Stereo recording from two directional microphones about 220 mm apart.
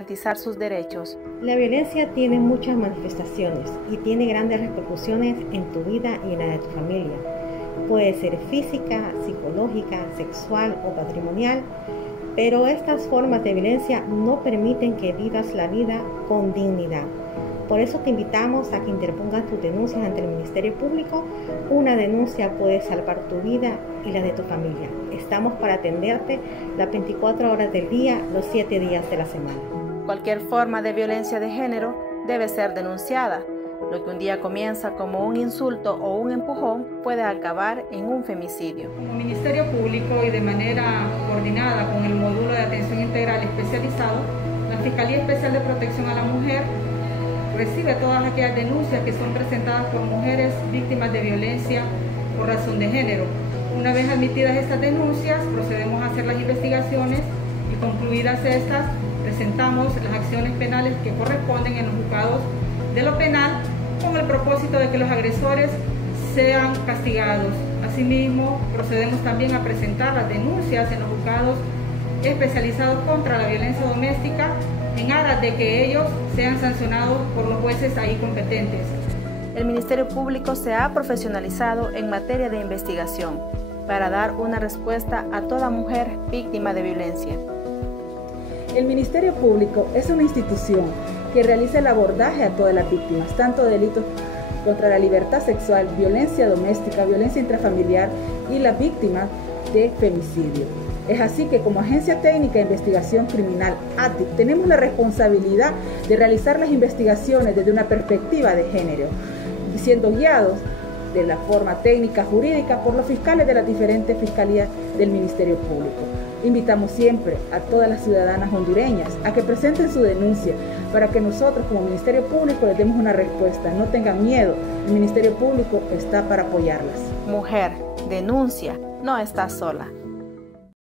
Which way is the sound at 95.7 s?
50° left (ahead or behind).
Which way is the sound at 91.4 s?
50° left (ahead or behind).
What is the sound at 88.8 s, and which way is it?
Speech, 60° left (ahead or behind).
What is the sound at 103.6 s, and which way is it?
A woman's voice, 50° left (ahead or behind).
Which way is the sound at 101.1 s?
50° left (ahead or behind).